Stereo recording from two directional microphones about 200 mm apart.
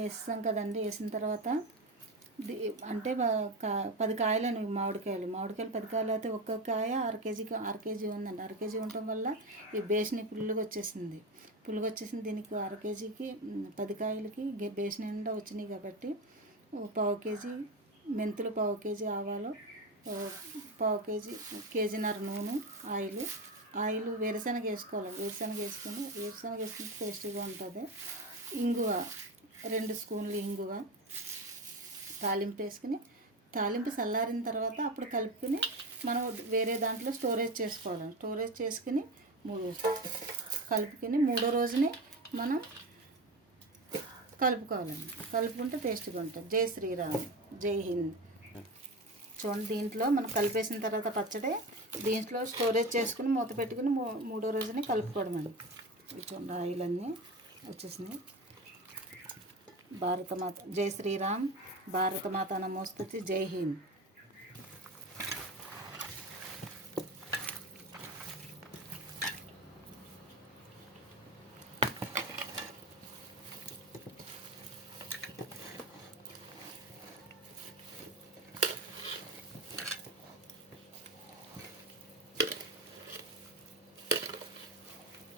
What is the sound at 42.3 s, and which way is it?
A woman's voice, 45° right (ahead or behind).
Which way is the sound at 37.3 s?
45° right (ahead or behind).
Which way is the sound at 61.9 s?
50° right (ahead or behind).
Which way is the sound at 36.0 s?
40° right (ahead or behind).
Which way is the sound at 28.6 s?
40° right (ahead or behind).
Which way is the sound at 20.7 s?
45° right (ahead or behind).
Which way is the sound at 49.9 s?
40° right (ahead or behind).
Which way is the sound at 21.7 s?
45° right (ahead or behind).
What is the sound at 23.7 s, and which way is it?
A woman's voice, 40° right (ahead or behind).